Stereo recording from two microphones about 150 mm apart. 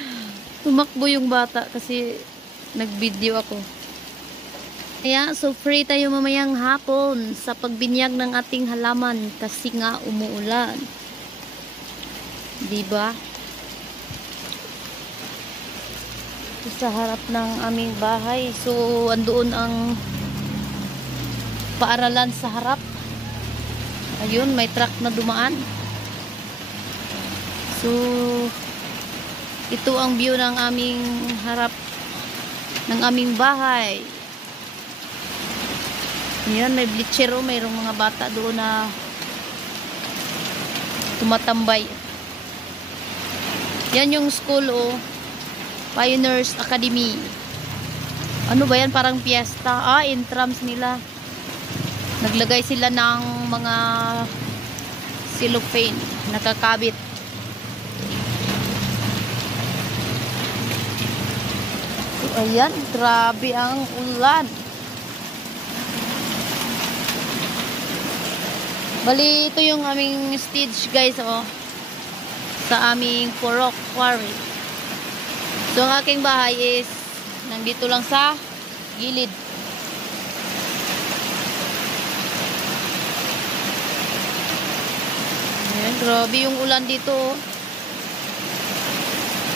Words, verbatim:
Tumakbo yung bata kasi nag-video ako. Kaya, so free tayo mamayang hapon sa pagbinyag ng ating halaman kasi nga umuulan. Diba? Sa harap ng aming bahay. So, andoon ang paaralan sa harap. Ayun, may truck na dumaan. So, ito ang view ng aming harap ng aming bahay. Ayan, may bleachero, mayroong mga bata doon na tumatambay. Yan yung school, oh. Pioneers Academy. Ano ba yan? Parang fiesta. Ah, intrams nila. Naglagay sila ng mga cellophane. Nakakabit. So, ayan. Grabe ang ulan. Bali, ito yung aming stage, guys, oh. Sa aming Purok Quarry. So, ang aking bahay is nandito lang sa gilid. Ayan, grabe yung ulan dito.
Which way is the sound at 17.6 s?
5° right (ahead or behind).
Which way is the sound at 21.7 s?
Centre (ahead or behind).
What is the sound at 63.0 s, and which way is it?
Speech, 5° left (ahead or behind).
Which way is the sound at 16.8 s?
10° left (ahead or behind).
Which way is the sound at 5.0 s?
5° right (ahead or behind).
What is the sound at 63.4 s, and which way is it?
Speech, 15° left (ahead or behind).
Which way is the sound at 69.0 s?
30° left (ahead or behind).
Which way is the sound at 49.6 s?
15° right (ahead or behind).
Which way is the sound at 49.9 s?
Centre (ahead or behind).